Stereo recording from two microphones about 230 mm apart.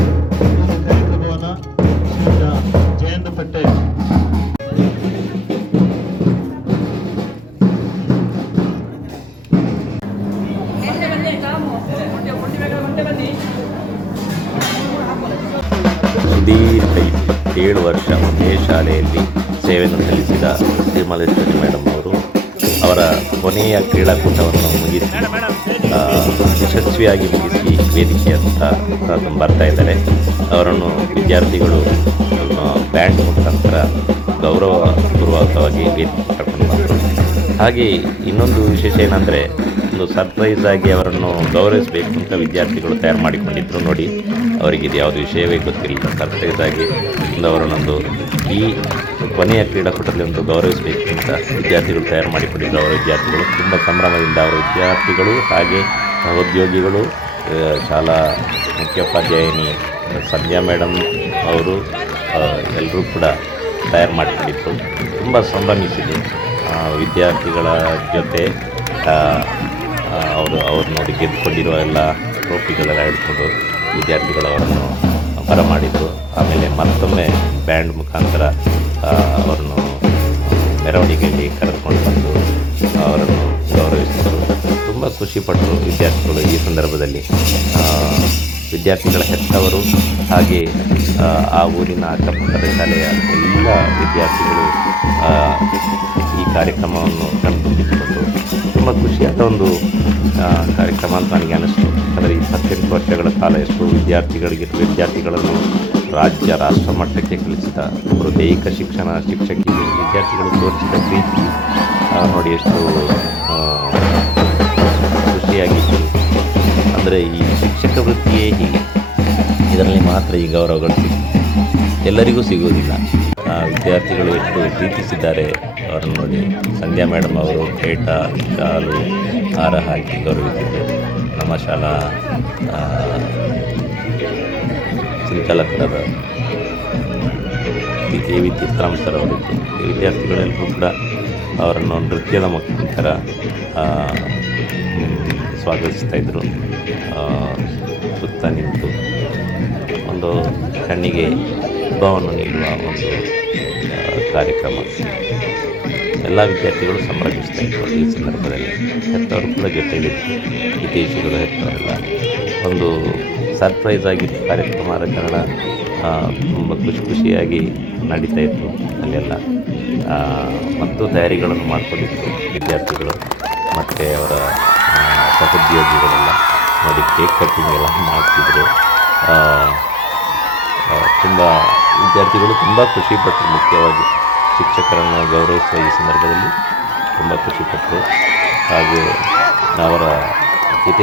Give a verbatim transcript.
ಕಾರ್ಯಕ್ರಮವನ್ನು ಶ್ರೀಯುತ ಜಯಂತ ಪಟೇಲ್ ಸುದೀರ್ಘ ಏಳು ವರ್ಷ ಒಂದೇ ಶಾಲೆಯಲ್ಲಿ ಸೇವೆಯನ್ನು ಸಲ್ಲಿಸಿದ ಶ್ರೀಮಲೇಶ್ವರಿ ಮೇಡಮ್ ಅವರು ಅವರ ಕೊನೆಯ ಕ್ರೀಡಾಕೂಟವನ್ನು ಮುಗಿಸಿ ಯಶಸ್ವಿಯಾಗಿ ಮುಗಿಸಿ ವೇದಿಕೆಯಂತ ಬರ್ತಾ ಇದ್ದಾರೆ. ಅವರನ್ನು ವಿದ್ಯಾರ್ಥಿಗಳು ಬ್ಯಾಂಡ್ ಮುಖಾಂತರ ಗೌರವಪೂರ್ವಕವಾಗಿ ವೇದಿಕೆ ಕರ್ಕೊಂಡು ಬಂದರು. ಹಾಗೆ ಇನ್ನೊಂದು ವಿಶೇಷ ಏನಂದರೆ, ಒಂದು ಸರ್ಪ್ರೈಸ್ ಆಗಿ ಅವರನ್ನು ಗೌರವಿಸಬೇಕು ಅಂತ ವಿದ್ಯಾರ್ಥಿಗಳು ತಯಾರು ಮಾಡಿಕೊಂಡಿದ್ದರು. ನೋಡಿ, ಅವರಿಗೆ ಇದು ಯಾವುದು ವಿಷಯವೇ ಗೊತ್ತಿಲ್ಲ. ಸರ್ಪ್ರೈಸ್ ಆಗಿ ಒಂದು ಅವರನ್ನೊಂದು ಈ ಕೊನೆಯ ಕ್ರೀಡಾಕೂಟದಲ್ಲಿ ಒಂದು ಗೌರವಿಸಬೇಕು ಅಂತ ವಿದ್ಯಾರ್ಥಿಗಳು ತಯಾರು ಮಾಡಿಕೊಂಡಿದ್ದರು. ಅವರ ವಿದ್ಯಾರ್ಥಿಗಳು ತುಂಬ ಸಂಭ್ರಮದಿಂದ ಅವರ ವಿದ್ಯಾರ್ಥಿಗಳು ಹಾಗೆ ಸಹೋದ್ಯೋಗಿಗಳು, ಶಾಲಾ ಮುಖ್ಯೋಪಾಧ್ಯಾಯಿನಿ ಸಂಧ್ಯಾ ಮೇಡಮ್ ಅವರು ಎಲ್ಲರೂ ಕೂಡ ತಯಾರು ಮಾಡಿಕೊಂಡಿದ್ದರು. ತುಂಬ ಸಂಭ್ರಮಿಸಿದೆ ವಿದ್ಯಾರ್ಥಿಗಳ ಜೊತೆ. ಅವರು ಅವ್ರು ನೋಡಿ ಗೆದ್ದುಕೊಂಡಿರುವ ಎಲ್ಲ ಟ್ರೋಫಿಗಳೆಲ್ಲ ಹಿಡ್ಕೊಂಡು ವಿದ್ಯಾರ್ಥಿಗಳು ಅವರನ್ನು ಬರಮಾಡಿದರು. ಆಮೇಲೆ ಮತ್ತೊಮ್ಮೆ ಬ್ಯಾಂಡ್ ಮುಖಾಂತರ ಅವರನ್ನು ಮೆರವಣಿಗೆಯಲ್ಲಿ ಕರೆದುಕೊಂಡು ಬಂದು ಅವರನ್ನು ಗೌರವಿಸಿದರು. ತುಂಬ ಖುಷಿಪಟ್ಟರು ವಿದ್ಯಾರ್ಥಿಗಳು. ಈ ಸಂದರ್ಭದಲ್ಲಿ ವಿದ್ಯಾರ್ಥಿಗಳ ಹೆತ್ತವರು ಹಾಗೆ ಆ ಊರಿನ ಅಕ್ಕಪಕ್ಕದ ಶಾಲೆಯ ಎಲ್ಲ ವಿದ್ಯಾರ್ಥಿಗಳು ಈ ಕಾರ್ಯಕ್ರಮವನ್ನು ಕಣ್ತುಂಬಿಸಿಕೊಂಡು ತುಂಬ ಖುಷಿಯಾದ ಒಂದು ಕಾರ್ಯಕ್ರಮ ಅಂತ ನನಗೆ ಅನ್ನಿಸ್ತು. ಅಂದರೆ ಇಪ್ಪತ್ತೆಂಟು ವರ್ಷಗಳ ಕಾಲ ಎಷ್ಟು ವಿದ್ಯಾರ್ಥಿಗಳಿಗೆ ವಿದ್ಯಾರ್ಥಿಗಳನ್ನು ರಾಜ್ಯ ರಾಷ್ಟ್ರ ಮಟ್ಟಕ್ಕೆ ಕಲಿಸಿದ ಅವರು ದೈಹಿಕ ಶಿಕ್ಷಣ ಶಿಕ್ಷಕಿ ವಿದ್ಯಾರ್ಥಿಗಳು ತೋರಿಸಿದ ಪ್ರೀತಿ ನೋಡಿ ಎಷ್ಟು ಖುಷಿಯಾಗಿತ್ತು. ಅಂದರೆ ಈ ಶಿಕ್ಷಕ ವೃತ್ತಿಯೇ ಹೀಗೆ, ಇದರಲ್ಲಿ ಮಾತ್ರ ಈ ಗೌರವಗಳು ಎಲ್ಲರಿಗೂ ಸಿಗುವುದಿಲ್ಲ. ವಿದ್ಯಾರ್ಥಿಗಳು ಎಷ್ಟು ಪ್ರೀತಿಸಿದ್ದಾರೆ ಅವರನ್ನು ನೋಡಿ. ಸಂಧ್ಯಾ ಮೇಡಮ್ ಅವರು ಪೇಟ ಶಾಲು ಹಾರ ಹಾಕಿ ಗೌರವಿಸಿದ್ದು. ನಮ್ಮ ಶಾಲಾ ಸಂಚಾಲಕರಾದ ಕೆ ವಿ ಚಿತ್ರಾಮ್ ಸರ್ ಅವರಿದ್ದು ವಿದ್ಯಾರ್ಥಿಗಳೆಲ್ಲರೂ ಕೂಡ ಅವರನ್ನು ನೃತ್ಯದ ಮುಖಾಂತರ ಸ್ವಾಗತಿಸ್ತಾಯಿದ್ರು. ಸುತ್ತ ನಿಂತು ಒಂದು ಕಣ್ಣಿಗೆ ಹಬ್ಬವನ್ನು ನೀಡುವ ಒಂದು ಕಾರ್ಯಕ್ರಮ. ಎಲ್ಲ ವಿದ್ಯಾರ್ಥಿಗಳು ಸಂಭ್ರಮಿಸ್ತಾಯಿದ್ರು ಈ ಸಂದರ್ಭದಲ್ಲಿ. ಹೆತ್ತವರು ಕೂಡ ಜೊತೆಗಿದ್ದು ವಿದೇಶಿಗಳು ಹೆತ್ತವರೆಲ್ಲ ಒಂದು ಸರ್ಪ್ರೈಸ್ ಆಗಿತ್ತು ಕಾರ್ಯಕ್ರಮ ಆದ ಕಾರಣ ತುಂಬ ಖುಷಿ ಖುಷಿಯಾಗಿ ನಡೀತಾ ಇತ್ತು ಅಲ್ಲೆಲ್ಲ. ಮತ್ತು ತಯಾರಿಗಳನ್ನು ಮಾಡಿಕೊಂಡಿತ್ತು ವಿದ್ಯಾರ್ಥಿಗಳು ಮತ್ತು ಅವರ ಸಹೋದ್ಯೋಗಿಗಳೆಲ್ಲ. ನೋಡಿ, ಕೇಕ್ ಕಟ್ಟಿಂಗ್ ಎಲ್ಲ ಮಾಡ್ತಿದ್ರು. ತುಂಬ ವಿದ್ಯಾರ್ಥಿಗಳು ತುಂಬ ಖುಷಿಪಟ್ಟರು. ಮುಖ್ಯವಾಗಿ ಶಿಕ್ಷಕರನ್ನು ಗೌರವಿಸುವ ಈ ಸಂದರ್ಭದಲ್ಲಿ ತುಂಬ ಖುಷಿಪಟ್ಟರು. ಹಾಗೂ ಅವರ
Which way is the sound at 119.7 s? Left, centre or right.
Centre.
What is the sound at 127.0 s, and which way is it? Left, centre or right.
Speech, centre.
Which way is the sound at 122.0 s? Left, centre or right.
Centre.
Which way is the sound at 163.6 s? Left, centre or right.
Centre.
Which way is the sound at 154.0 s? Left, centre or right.
Left.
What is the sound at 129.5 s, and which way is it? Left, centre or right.
Speech, centre.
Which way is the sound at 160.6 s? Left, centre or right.
Left.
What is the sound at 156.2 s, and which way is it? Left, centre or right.
Speech, centre.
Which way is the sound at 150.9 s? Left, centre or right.
Centre.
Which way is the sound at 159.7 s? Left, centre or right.
Left.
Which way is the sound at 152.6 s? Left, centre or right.
Left.